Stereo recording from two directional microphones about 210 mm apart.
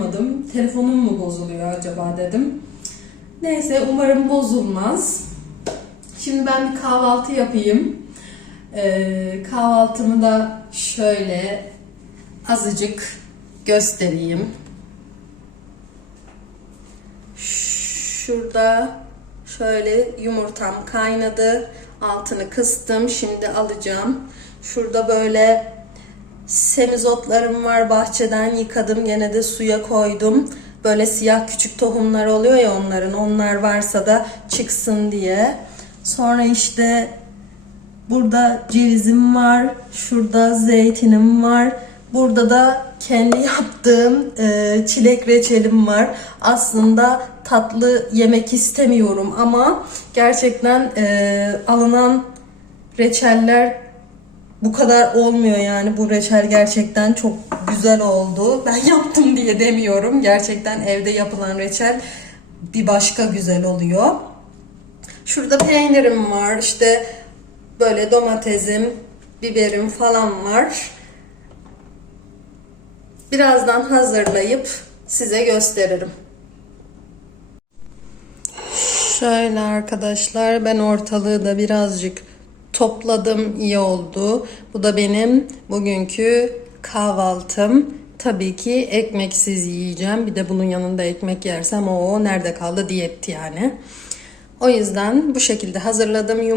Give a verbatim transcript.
Telefonum mu bozuluyor acaba dedim. Neyse, umarım bozulmaz. Şimdi ben bir kahvaltı yapayım. Ee, kahvaltımı da şöyle azıcık göstereyim. Şurada şöyle yumurtam kaynadı. Altını kıstım. Şimdi alacağım. Şurada böyle semizotlarım var. Bahçeden yıkadım. Gene de suya koydum. Böyle siyah küçük tohumlar oluyor ya onların. Onlar varsa da çıksın diye. Sonra işte burada cevizim var. Şurada zeytinim var. Burada da kendi yaptığım e, çilek reçelim var. Aslında tatlı yemek istemiyorum ama gerçekten e, alınan reçeller bu kadar olmuyor yani. Bu reçel gerçekten çok güzel oldu. Ben yaptım diye demiyorum. Gerçekten evde yapılan reçel bir başka güzel oluyor. Şurada peynirim var. İşte böyle domatesim, biberim falan var. Birazdan hazırlayıp size gösteririm. Şöyle arkadaşlar, ben ortalığı da birazcık topladım, iyi oldu. Bu da benim bugünkü kahvaltım. Tabii ki ekmeksiz yiyeceğim. Bir de bunun yanında ekmek yersem o nerede kaldı diyet yani. O yüzden bu şekilde hazırladım.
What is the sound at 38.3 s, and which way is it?
Speech, 50° right (ahead or behind).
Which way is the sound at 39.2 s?
55° right (ahead or behind).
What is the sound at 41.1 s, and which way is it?
Speech, 50° right (ahead or behind).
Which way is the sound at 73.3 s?
45° right (ahead or behind).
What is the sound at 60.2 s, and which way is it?
Speech, 50° right (ahead or behind).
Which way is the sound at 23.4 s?
50° right (ahead or behind).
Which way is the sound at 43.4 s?
50° right (ahead or behind).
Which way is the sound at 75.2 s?
40° right (ahead or behind).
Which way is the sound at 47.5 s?
50° right (ahead or behind).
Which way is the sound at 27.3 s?
50° right (ahead or behind).